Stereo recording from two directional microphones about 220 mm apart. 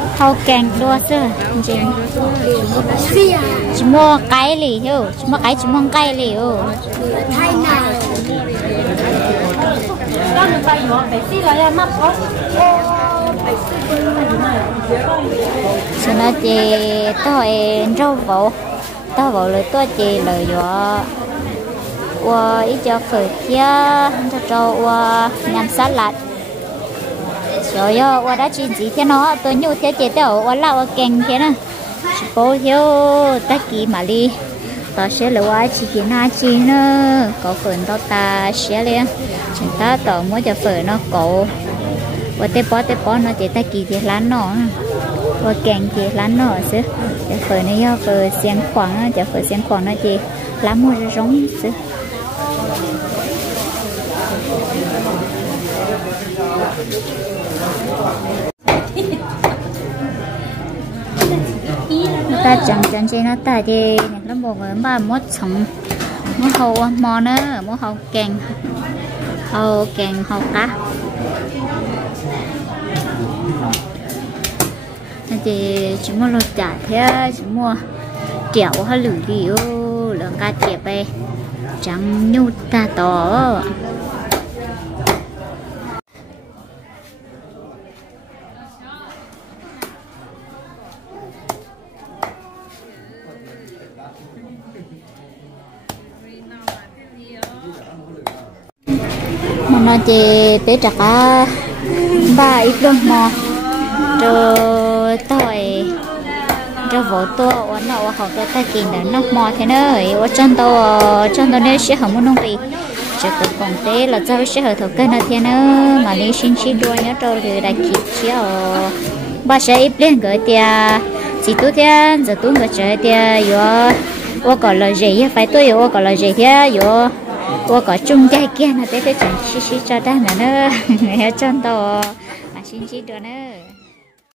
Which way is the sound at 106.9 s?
Centre (ahead or behind).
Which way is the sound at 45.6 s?
5° left (ahead or behind).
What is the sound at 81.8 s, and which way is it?
A woman's voice, centre (ahead or behind).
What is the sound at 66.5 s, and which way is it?
Speech, centre (ahead or behind).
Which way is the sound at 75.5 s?
Centre (ahead or behind).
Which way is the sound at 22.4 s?
5° left (ahead or behind).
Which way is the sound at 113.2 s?
Centre (ahead or behind).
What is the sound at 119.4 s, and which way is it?
A child's voice, 5° left (ahead or behind).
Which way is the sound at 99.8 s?
15° left (ahead or behind).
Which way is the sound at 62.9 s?
10° left (ahead or behind).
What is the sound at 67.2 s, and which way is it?
A woman's voice, 5° left (ahead or behind).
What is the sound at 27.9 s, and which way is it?
A woman's voice, centre (ahead or behind).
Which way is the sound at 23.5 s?
5° left (ahead or behind).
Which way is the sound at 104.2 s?
Centre (ahead or behind).